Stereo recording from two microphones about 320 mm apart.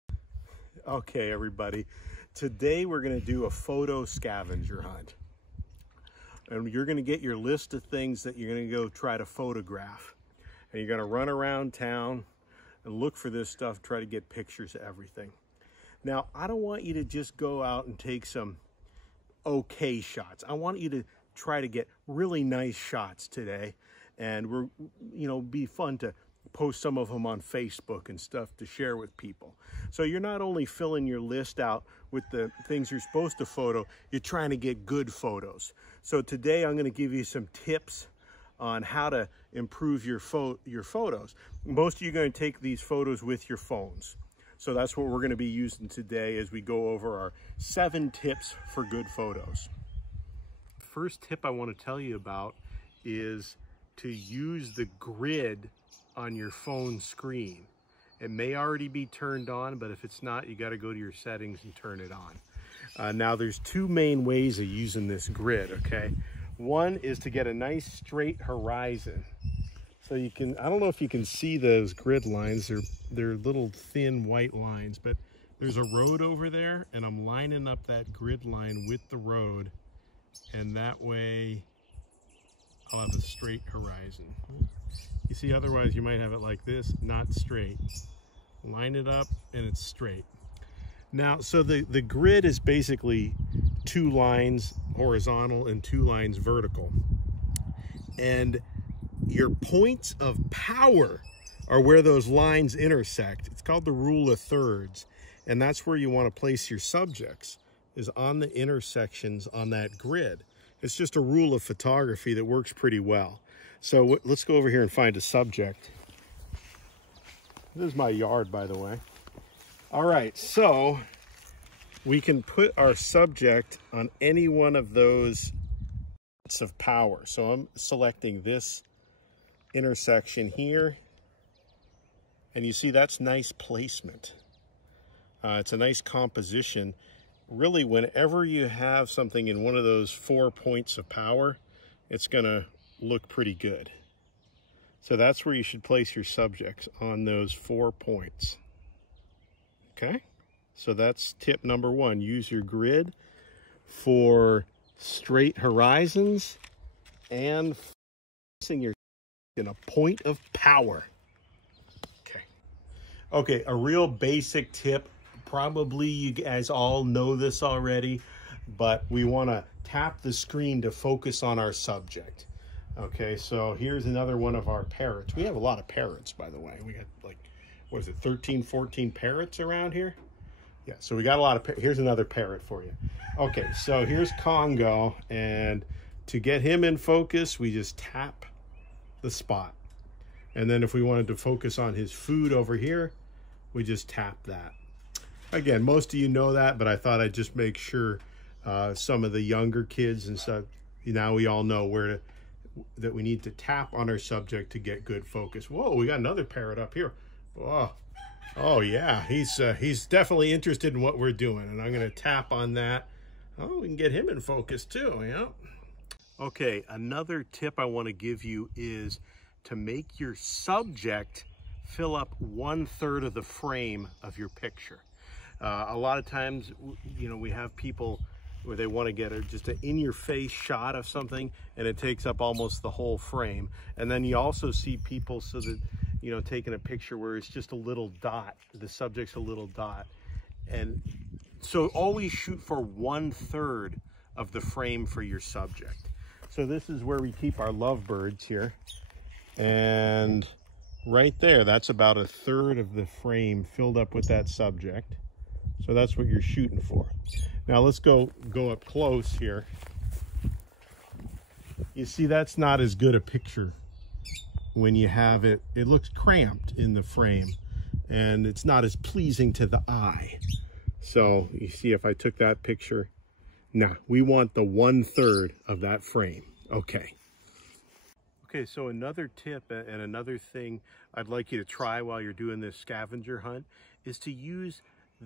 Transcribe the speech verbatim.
Okay, everybody. Today we're going to do a photo scavenger hunt. And you're going to get your list of things that you're going to go try to photograph. And you're going to run around town and look for this stuff, try to get pictures of everything. Now, I don't want you to just go out and take some okay shots. I want you to try to get really nice shots today. And we're, you know, be fun to post some of them on Facebook and stuff to share with people. So you're not only filling your list out with the things you're supposed to photo, you're trying to get good photos. So today I'm going to give you some tips on how to improve your, pho your photos. Most of you are going to take these photos with your phones. So that's what we're going to be using today as we go over our seven tips for good photos. First tip I want to tell you about is to use the grid on your phone screen. It may already be turned on, but if it's not, you got to go to your settings and turn it on. Uh, now there's two main ways of using this grid, okay? One is to get a nice straight horizon. So you can, I don't know if you can see those grid lines, they're, they're little thin white lines, but there's a road over there and I'm lining up that grid line with the road, and that way I'll have a straight horizon. You see, otherwise you might have it like this, not straight. Line it up and it's straight. Now, so the, the grid is basically two lines horizontal and two lines vertical. And your points of power are where those lines intersect. It's called the rule of thirds. And that's where you want to place your subjects, is on the intersections on that grid. It's just a rule of photography that works pretty well. So let's go over here and find a subject. This is my yard, by the way. All right, so we can put our subject on any one of those points of power. So I'm selecting this intersection here. And you see, that's nice placement. Uh, it's a nice composition. Really, whenever you have something in one of those four points of power, it's going to look pretty good. So that's where you should place your subjects, on those four points. Okay? So that's tip number one. Use your grid for straight horizons and placing your in a point of power. Okay. Okay, a real basic tip. Probably you guys all know this already, but we want to tap the screen to focus on our subject. Okay, so here's another one of our parrots. We have a lot of parrots, by the way. We got like, what is it, thirteen, fourteen parrots around here? Yeah, so we got a lot of, here's another parrot for you. Okay, so here's Congo, and to get him in focus, we just tap the spot. And then if we wanted to focus on his food over here, we just tap that. Again, most of you know that, but I thought I'd just make sure uh, some of the younger kids and stuff, now we all know where to, that we need to tap on our subject to get good focus. Whoa, we got another parrot up here. Oh, oh yeah, he's uh, he's definitely interested in what we're doing, and I'm going to tap on that. Oh, we can get him in focus too, yeah. Okay, another tip I want to give you is to make your subject fill up one third of the frame of your picture. Uh, a lot of times, you know, we have people where they want to get a, just an in-your-face shot of something, and it takes up almost the whole frame. And then you also see people so that, you know, taking a picture where it's just a little dot, the subject's a little dot. And so always shoot for one third of the frame for your subject. So this is where we keep our lovebirds here. And right there, that's about a third of the frame filled up with that subject. So that's what you're shooting for. Now let's go go up close here. You see, that's not as good a picture when you have it. It looks cramped in the frame, and it's not as pleasing to the eye. So you see, if I took that picture, now we want the one third of that frame. Okay. Okay, so another tip and another thing I'd like you to try while you're doing this scavenger hunt is to use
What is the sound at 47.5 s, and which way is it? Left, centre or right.
Speech, centre.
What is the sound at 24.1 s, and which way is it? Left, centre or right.
Speech, centre.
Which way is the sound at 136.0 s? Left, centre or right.
Left.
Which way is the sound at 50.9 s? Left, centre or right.
Centre.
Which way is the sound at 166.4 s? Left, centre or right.
Centre.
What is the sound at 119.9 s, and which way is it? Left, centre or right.
Speech, centre.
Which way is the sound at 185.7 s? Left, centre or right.
Centre.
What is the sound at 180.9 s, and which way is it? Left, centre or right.
Speech, centre.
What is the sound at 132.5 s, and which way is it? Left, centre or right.
Speech, left.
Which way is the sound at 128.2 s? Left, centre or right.
Centre.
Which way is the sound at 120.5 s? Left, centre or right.
Left.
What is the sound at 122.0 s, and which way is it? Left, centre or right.
Speech, left.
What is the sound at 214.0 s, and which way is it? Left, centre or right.
Speech, centre.